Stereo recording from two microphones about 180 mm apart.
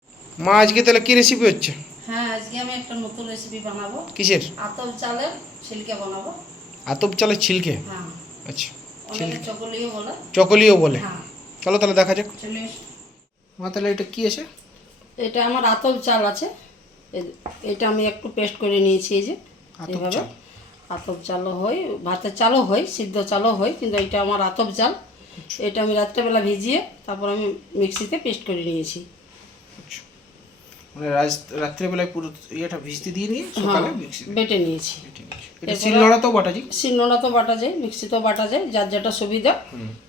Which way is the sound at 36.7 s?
30° left (ahead or behind).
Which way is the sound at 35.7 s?
Centre (ahead or behind).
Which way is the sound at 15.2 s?
45° left (ahead or behind).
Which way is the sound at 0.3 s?
Centre (ahead or behind).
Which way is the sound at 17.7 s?
40° left (ahead or behind).